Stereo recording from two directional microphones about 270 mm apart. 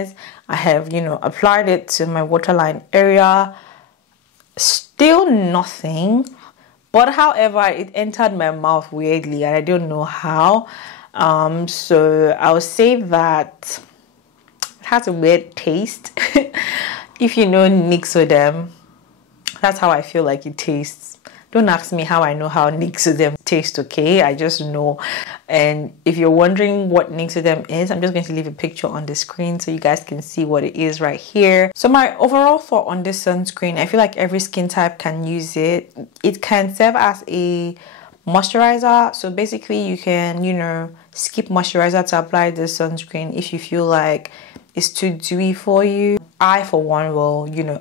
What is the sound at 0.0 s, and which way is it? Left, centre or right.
A woman's voice, centre.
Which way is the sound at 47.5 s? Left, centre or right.
Centre.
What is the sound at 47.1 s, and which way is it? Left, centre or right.
Speech, left.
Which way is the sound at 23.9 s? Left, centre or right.
Centre.